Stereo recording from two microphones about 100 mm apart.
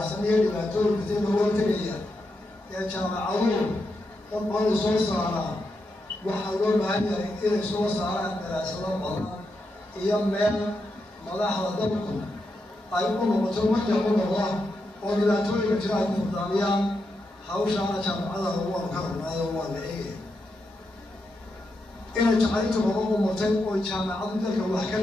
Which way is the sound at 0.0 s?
15° left (ahead or behind).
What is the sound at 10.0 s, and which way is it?
Speech, 15° left (ahead or behind).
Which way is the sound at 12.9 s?
5° left (ahead or behind).